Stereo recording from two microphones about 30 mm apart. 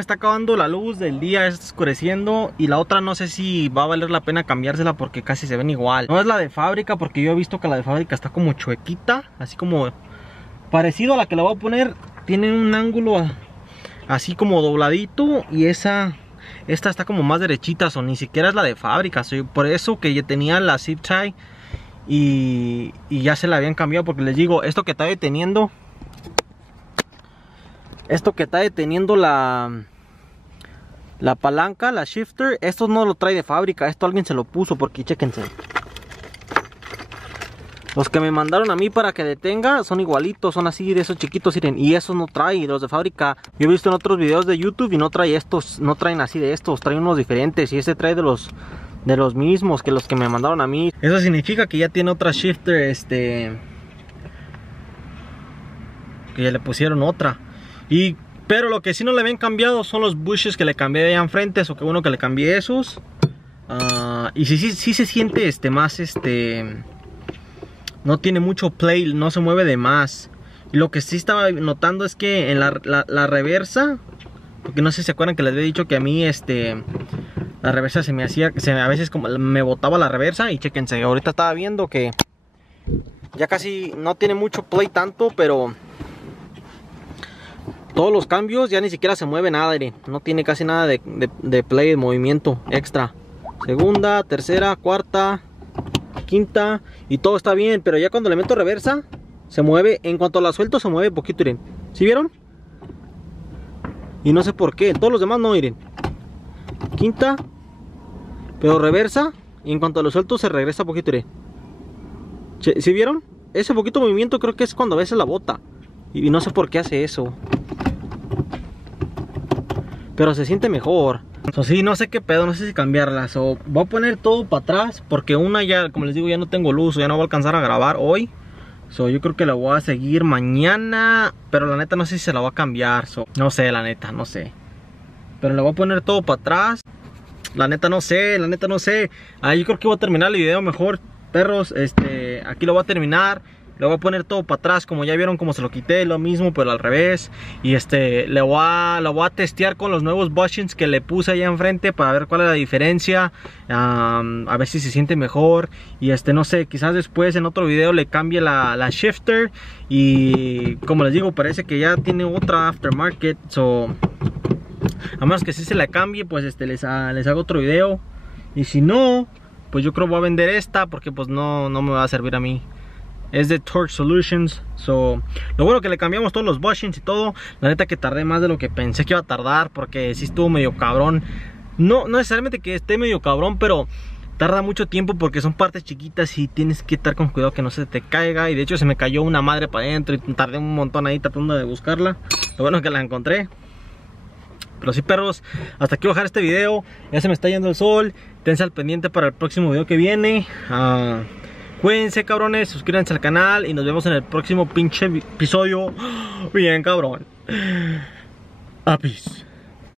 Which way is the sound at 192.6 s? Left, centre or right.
Centre.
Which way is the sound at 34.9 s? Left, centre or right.
Right.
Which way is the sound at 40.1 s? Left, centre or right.
Centre.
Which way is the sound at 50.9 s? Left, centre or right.
Centre.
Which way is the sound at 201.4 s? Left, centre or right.
Centre.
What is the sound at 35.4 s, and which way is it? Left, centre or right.
Keys jangling, centre.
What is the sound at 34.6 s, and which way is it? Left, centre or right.
Speech, right.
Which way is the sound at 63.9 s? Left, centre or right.
Centre.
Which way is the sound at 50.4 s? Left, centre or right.
Right.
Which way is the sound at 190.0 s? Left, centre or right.
Centre.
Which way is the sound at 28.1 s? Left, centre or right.
Right.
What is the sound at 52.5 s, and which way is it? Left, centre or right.
Speech, centre.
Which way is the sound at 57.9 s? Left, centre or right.
Centre.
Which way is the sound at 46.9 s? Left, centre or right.
Right.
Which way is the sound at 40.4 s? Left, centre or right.
Right.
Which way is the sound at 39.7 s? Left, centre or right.
Right.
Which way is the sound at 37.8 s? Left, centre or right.
Centre.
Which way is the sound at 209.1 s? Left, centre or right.
Centre.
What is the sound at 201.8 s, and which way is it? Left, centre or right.
A man's voice, centre.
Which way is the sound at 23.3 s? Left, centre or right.
Centre.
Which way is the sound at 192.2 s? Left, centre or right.
Right.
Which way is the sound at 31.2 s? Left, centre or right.
Centre.